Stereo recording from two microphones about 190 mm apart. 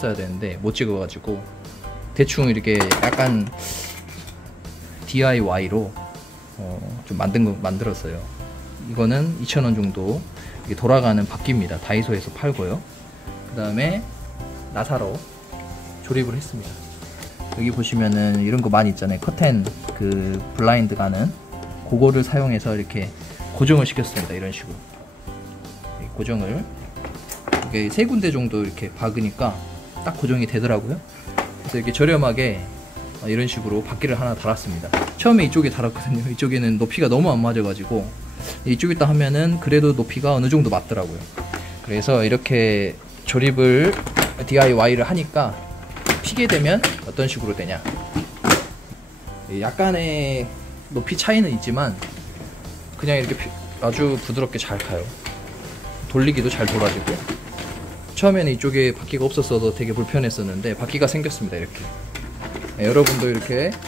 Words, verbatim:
찍었어야 되는데 못 찍어가지고 대충 이렇게 약간 디아이와이로 어, 좀 만든 거 만들었어요. 이거는 이천 원 정도 이게 돌아가는 바퀴입니다. 다이소에서 팔고요. 그 다음에 나사로 조립을 했습니다. 여기 보시면은 이런 거 많이 있잖아요. 커튼 그 블라인드 가는 그거를 사용해서 이렇게 고정을 시켰습니다. 이런 식으로 고정을 이게 세 군데 정도 이렇게 박으니까 딱 고정이 되더라고요. 그래서 이렇게 저렴하게 이런 식으로 바퀴를 하나 달았습니다. 처음에 이쪽에 달았거든요. 이쪽에는 높이가 너무 안 맞아가지고 이쪽에다 하면은 그래도 높이가 어느 정도 맞더라고요. 그래서 이렇게 조립을 디아이와이를 하니까 피게 되면 어떤 식으로 되냐, 약간의 높이 차이는 있지만 그냥 이렇게 아주 부드럽게 잘 가요. 돌리기도 잘 돌아지고. 처음에는 이쪽에 바퀴가 없었어도 되게 불편했었는데 바퀴가 생겼습니다. 이렇게. 네, 여러분도 이렇게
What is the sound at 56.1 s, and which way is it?
Speech, centre (ahead or behind).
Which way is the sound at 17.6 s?
10° left (ahead or behind).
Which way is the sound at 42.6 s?
5° left (ahead or behind).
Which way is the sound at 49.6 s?
10° right (ahead or behind).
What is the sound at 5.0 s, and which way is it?
Speech, centre (ahead or behind).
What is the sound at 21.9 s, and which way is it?
Speech, 25° left (ahead or behind).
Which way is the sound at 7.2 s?
Centre (ahead or behind).